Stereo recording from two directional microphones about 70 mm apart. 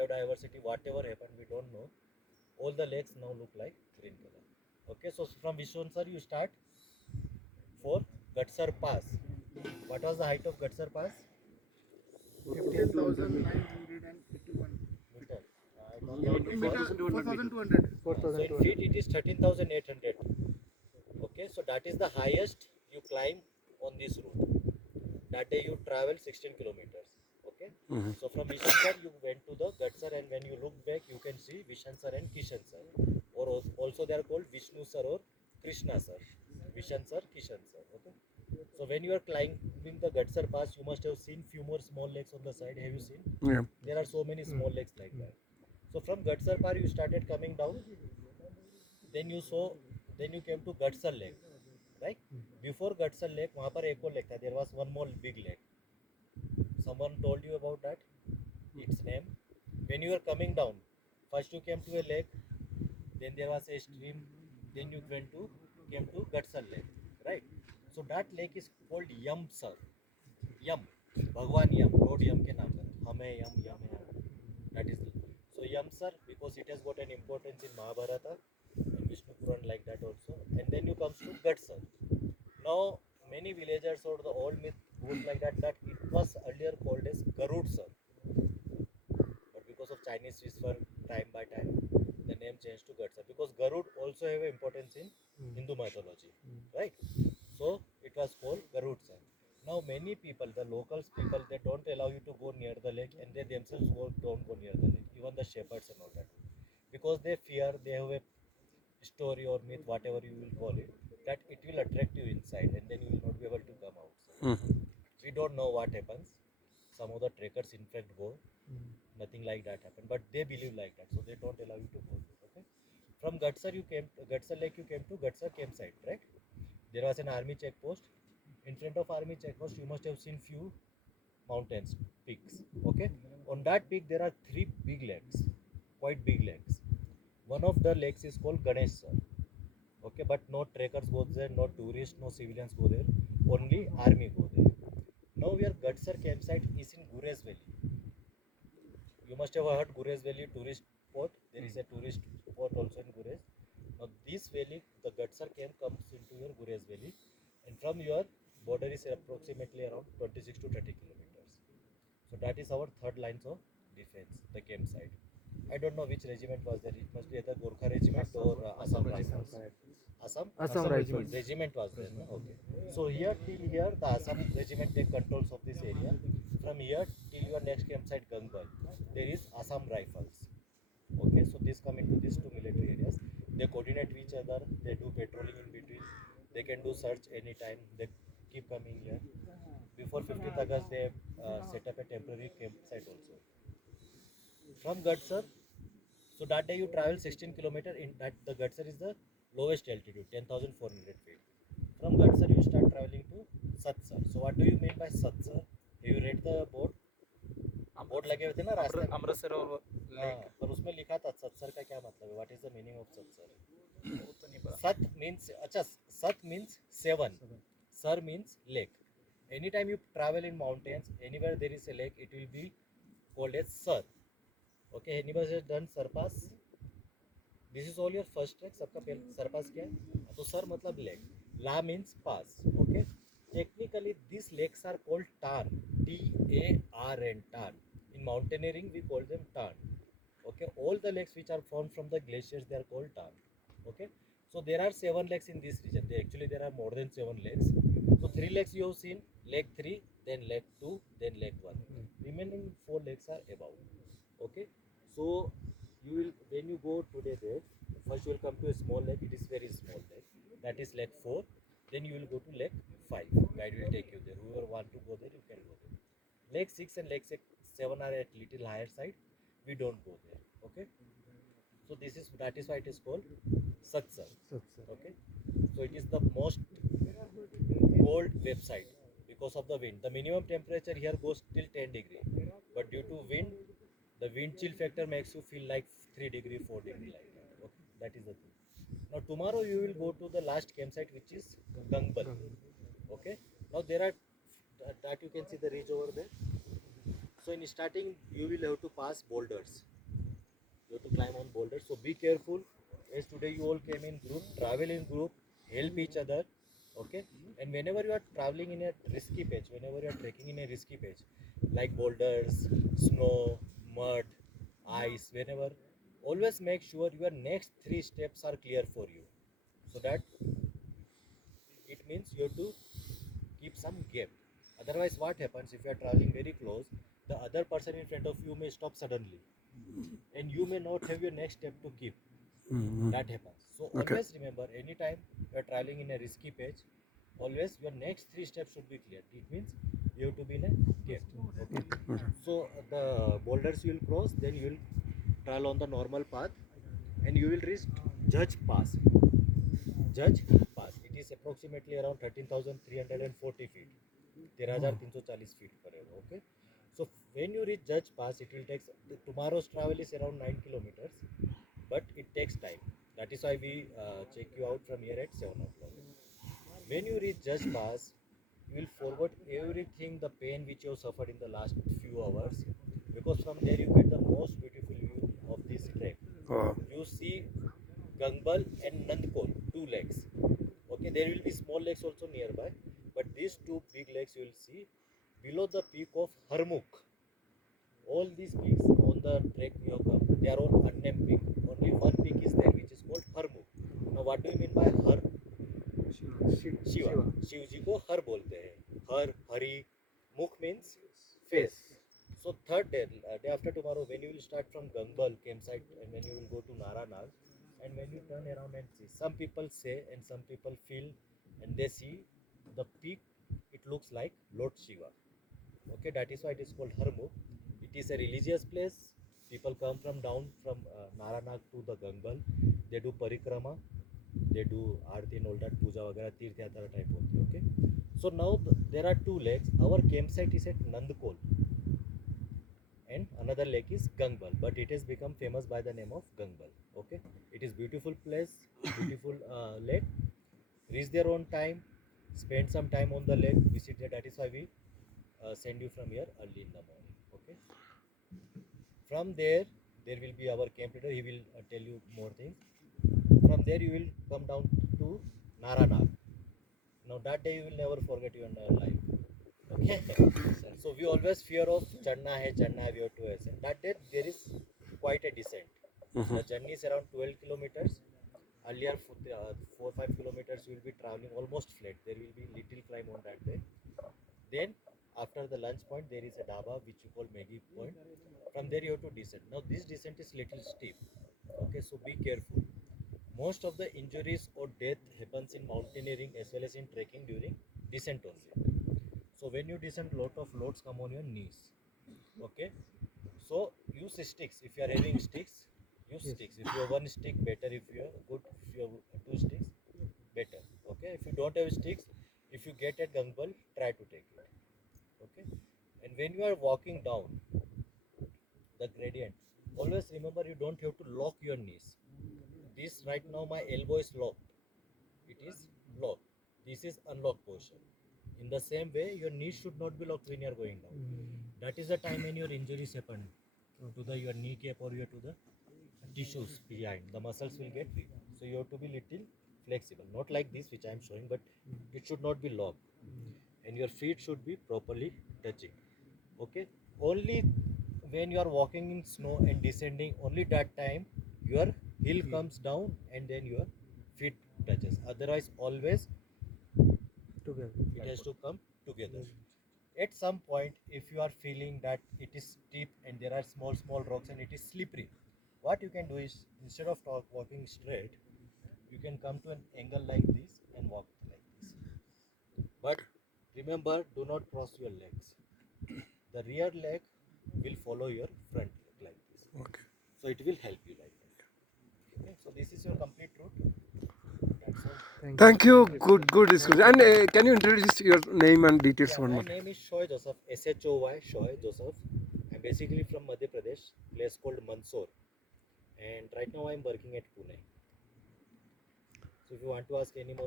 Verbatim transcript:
biodiversity, whatever happened, we don't know. All the lakes now look like green color. Okay, so from Vishwan sir, you start for Gatsar Pass. What was the height of Gatsar Pass? fifteen thousand nine hundred eighty-one meter. four thousand two hundred. So in feet it is thirteen thousand eight hundred. Okay, so that is the highest you climb on this route. That day you travel sixteen kilometers. Okay, mm-hmm. So from Vishan sir you went to the Gatsar, and when you look back you can see Vishan sir and Kishan sir, or also they are called Vishnu sir or Krishna sir. Vishan sir, Kishan sir. Okay, so when you are climbing the Gatsar Pass, you must have seen few more small lakes on the side. Have you seen? Yeah. There are so many small lakes like that. So from Gatsar Pass you started coming down. Then you saw, then you came to Gatsar Lake, right? Before Gatsar Lake, वहाँ पर एक और lake था. There was one more big lake. Someone told you about that? Its name. When you were coming down, first you came to a lake. Then there was a stream. Then you went to came to Gatsar Lake, right? So that lake is called Yam sir. Yam, Bhagwan Yam, Lord Yam के नाम पर. हमें Yam Yam Yam. That is the, so Yam sir, because it has got an importance in Mahabharata and Vishnu Puran like that also. And then you come to Gatsar. Now many villagers or the old myth goes like that that it was earlier called as Garud sir, but because of Chinese whisper time by time the name changed to Gatsar, because Garud also have importance in mm. Hindu mythology, mm. right? So it was called Garud sir. Now many people, the locals people, they don't allow you to go near the lake, and they themselves don't go near the lake, even the shepherds and all that, because they fear, they have a story or myth, whatever you will call it, that it will attract you inside and then you will not be able to come out. Mm-hmm. We don't know what happens. Some of the trekkers in fact go, mm. nothing like that happened, but they believe like that, so they don't allow you to go. Okay. From Gatsar you came to Gatsar Lake, you came to Gatsar campsite, right? There was an army checkpost. In front of army checkpost, you must have seen few mountains, peaks. Okay. On that peak there are three big lakes, quite big lakes. One of the lakes is called Ganesh sir. Okay, but no trekkers go there, no tourists, no civilians go there. Only army go there. Now your Gatsar campsite is in Gurez Valley. You must have heard Gurez Valley tourist spot. There is a tourist spot also in Gurez. Now this valley, the Gatsar camp comes into your Gurez Valley, and from your border is approximately around twenty-six to thirty kilometers. So that is our third lines of defense, the camp side. I don't know which regiment was there. It must be either Gorkha regiment Assam, or uh, Assam, Assam regiment. Assam? Assam, Assam regiment. regiment was there. No? Okay. So here till here the Assam regiment take controls of this area. From here till your next campsite Gangbal, there is Assam rifles. Okay, so this come into these two military areas. They coordinate with each other. They do patrolling in between. They can do search anytime. They keep coming here. Before fifteenth August, they uh, set up a temporary campsite also. From Gadsar, so that day you travel sixteen kilometers. In that the Gadsar is the lowest altitude, ten thousand four hundred feet. From Gadsar you start traveling to Satsar. So what do you mean by Satsar? Have you read the board? Board लगे हुए थे ना रास्ते में अमृतसर और हाँ, पर उसमें लिखा था सत्सर का क्या मतलब है? What is the meaning of सत्सर? वो तो नहीं पता. सत मींस अच्छा सत means seven, sir means lake. Any time you travel in mountains, anywhere there is a lake, it will be called as sir. Okay, anybody has done Sarpass? This is all your first track. सबका पहले सरपास क्या है? तो sir मतलब lake, La means pass. Okay, technically these lakes are called tarn, T A R N, tarn. In mountaineering we call them tarn. Okay, all the lakes which are formed from the glaciers, they are called tarn. Okay, so there are seven lakes in this region. They actually there are more than seven lakes. So three lakes you have seen, lake three, then lake two, then lake one. Mm. Remaining four lakes are above. Okay, so you will when you go today there, first you will come to a small lake. It is very small lake. That is lake four. Then you will go to lake five. Guide will take you there. Whoever want to go there, you can go there. Lake six and lake seven are at little higher side. We don't go there. Okay. So this is that is why it is called Satsar. Okay. So it is the most cold website because of the wind. The minimum temperature here goes till ten degree, but due to wind, the wind chill factor makes you feel like three degree, four degree like that. Okay. That is the thing. Now tomorrow you will go to the last campsite, which is Gangbal. Okay. Now there are that you can see the ridge over there. So in starting you will have to pass boulders. You have to climb on boulders. So be careful. As today you all came in group, travel in group, help each other. Okay. And whenever you are traveling in a risky patch, whenever you are trekking in a risky patch, like boulders, snow, mud, eyes, whenever, always make sure your next three steps are clear for you. So that it means you have to keep some gap. Otherwise, what happens if you are traveling very close, the other person in front of you may stop suddenly, and you may not have your next step to keep. Mm-hmm. That happens. So okay. Always remember, anytime you are traveling in a risky patch, always your next three steps should be clear. It means you have to be in a gap. Okay. Okay. So the boulders you will cross, then you will travel on the normal path, and you will reach Judge Pass. Judge Pass. It is approximately around thirteen thousand three hundred forty feet. thirteen thousand three hundred forty feet forever. Okay. So when you reach Judge Pass, it will take, tomorrow's travel is around nine kilometers, but it takes time. That is why we uh, check you out from here at seven o'clock. When you reach Judge Pass, you will forget everything, the pain which you have suffered in the last few hours, because from there you get the most beautiful view of this trek. Oh. You see Gangbal and Nandkol, two lakes. Okay, there will be small lakes also nearby, but these two big lakes you will see below the peak of Harmukh. All these peaks on the trek you have come, they are all unnamed peak. Only one peak is there which is called Harmukh. Now what do you mean by Har? Shiva. Shiva. Shivji ko Har bolte hai. Har, Hari, Mukh means face. So third day, uh, day after tomorrow, when you will start from Gangbal campsite and when you will go to Naranag, and when you turn around and see, some people say and some people feel and they see the peak, it looks like Lord Shiva. Okay, that is why it is called Harmukh. It is a religious place. People come from down from uh, Naranag to the Gangbal. They do parikrama, they do aarti and all that, puja vagara, tirthyatra type of. Okay. So now th there are two lakes. Our campsite is at Nandkol, and another lake is Gangbal, but it has become famous by the name of Gangbal. Okay, it is beautiful place, beautiful uh, lake. Reach there on time, spend some time on the lake, visit there. That is why we uh, send you from here early in the morning. Okay. From there, there will be our camp leader. He will uh, tell you more things. From there, you will come down to Naranag. Now that day you will never forget your life. Okay. So we always fear of chadna hai, chadna hai, we have to ascend. That day there is quite a descent. Mm-hmm. The journey is around twelve kilometers. Earlier uh, four five kilometers you will be traveling almost flat. There will be little climb on that day. Then after the lunch point there is a dhaba which you call Maggie point. From there you have to descend. Now this descent is little steep. Okay, so be careful. Most of the injuries or death happens in mountaineering as well as in trekking during descent only. So when you descend, lot of loads come on your knees. Okay. So use sticks. If you are having sticks, use sticks. If you have one stick, better. If you have good, if you have two sticks, better. Okay. If you don't have sticks, if you get at Gangbal, try to take it. Okay. And when you are walking down the gradient, always remember you don't have to lock your knees. This right now my elbow is locked. It is locked. This is unlocked position. In the same way, your knees should not be locked when you are going down. Mm. That is the time when your injuries happen to the your kneecap or your to the tissues behind. The muscles will get weak. So you have to be little flexible. Not like this which I am showing, but it should not be locked. Mm. And your feet should be properly touching. Okay. Only when you are walking in snow and descending, only that time your heel comes down and then your feet touches. Otherwise, always together. It has to come together. At some point, if you are feeling that it is steep and there are small small rocks and it is slippery, what you can do is, instead of talk, walking straight, you can come to an angle like this and walk like this. But remember, do not cross your legs. The rear leg will follow your front leg like this. Okay. So it will help you like that. Okay. So this is your complete route. Thank, Thank you. you. Good, good discussion. And uh, can you introduce your name and details yeah, one more? My name is Shoy Joseph. S H O Y Shoy Joseph. I'm basically from Madhya Pradesh, place called Mandsaur. And right now I'm working at Pune. So if you want to ask any more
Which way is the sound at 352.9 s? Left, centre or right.
Left.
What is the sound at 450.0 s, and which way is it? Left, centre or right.
A man's voice, left.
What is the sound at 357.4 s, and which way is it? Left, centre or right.
Speech, left.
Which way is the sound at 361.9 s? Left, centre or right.
Left.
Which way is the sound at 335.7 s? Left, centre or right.
Left.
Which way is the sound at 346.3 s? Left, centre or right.
Left.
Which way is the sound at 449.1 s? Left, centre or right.
Left.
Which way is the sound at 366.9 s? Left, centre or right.
Left.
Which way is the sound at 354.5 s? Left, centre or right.
Left.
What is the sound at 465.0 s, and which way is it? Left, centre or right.
Speech, left.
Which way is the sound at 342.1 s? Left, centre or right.
Left.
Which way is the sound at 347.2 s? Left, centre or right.
Left.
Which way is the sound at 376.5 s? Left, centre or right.
Left.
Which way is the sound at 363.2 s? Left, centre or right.
Left.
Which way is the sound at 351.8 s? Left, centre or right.
Left.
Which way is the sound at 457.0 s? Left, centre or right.
Left.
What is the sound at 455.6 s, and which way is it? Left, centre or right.
Speech, left.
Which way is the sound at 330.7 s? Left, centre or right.
Left.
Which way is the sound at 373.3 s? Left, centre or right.
Left.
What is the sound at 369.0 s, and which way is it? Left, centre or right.
Speech, left.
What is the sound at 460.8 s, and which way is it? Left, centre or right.
Speech, left.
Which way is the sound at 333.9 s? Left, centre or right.
Left.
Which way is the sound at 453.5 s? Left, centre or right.
Left.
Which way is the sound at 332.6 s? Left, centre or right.
Left.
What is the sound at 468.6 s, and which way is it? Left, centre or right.
Speech, left.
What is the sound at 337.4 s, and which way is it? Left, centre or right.
Speech, left.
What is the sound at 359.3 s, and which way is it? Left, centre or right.
Speech, left.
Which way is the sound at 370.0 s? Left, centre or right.
Left.